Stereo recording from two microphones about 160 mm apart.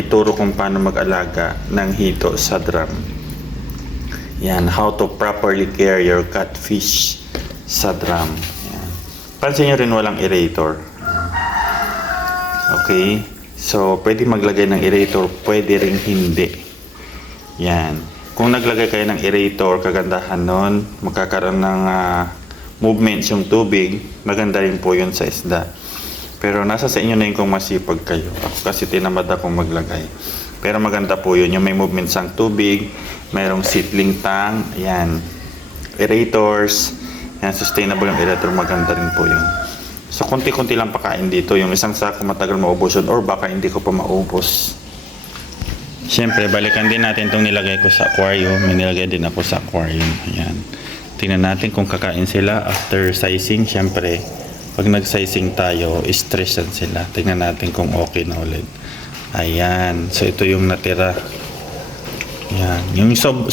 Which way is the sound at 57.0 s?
15° left (ahead or behind).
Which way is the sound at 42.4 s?
10° left (ahead or behind).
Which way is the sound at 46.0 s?
Centre (ahead or behind).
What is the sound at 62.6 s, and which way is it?
Speech, 10° left (ahead or behind).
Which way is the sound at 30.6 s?
Centre (ahead or behind).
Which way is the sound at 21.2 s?
Centre (ahead or behind).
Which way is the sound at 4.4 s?
Centre (ahead or behind).